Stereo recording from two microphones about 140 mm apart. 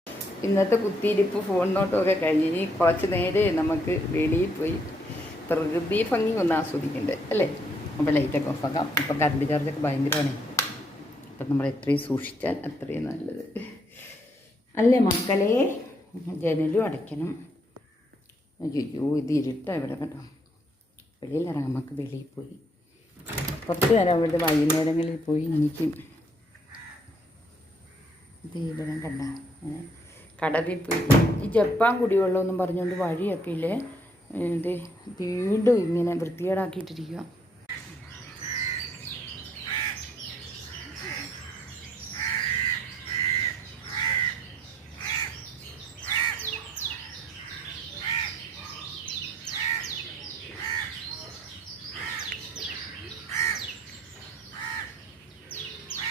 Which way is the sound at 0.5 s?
15° left (ahead or behind).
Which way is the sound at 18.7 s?
20° left (ahead or behind).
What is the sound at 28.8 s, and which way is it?
Speech, 25° left (ahead or behind).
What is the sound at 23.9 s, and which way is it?
Speech, 45° left (ahead or behind).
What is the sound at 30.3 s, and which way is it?
Speech, 10° left (ahead or behind).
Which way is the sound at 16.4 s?
15° left (ahead or behind).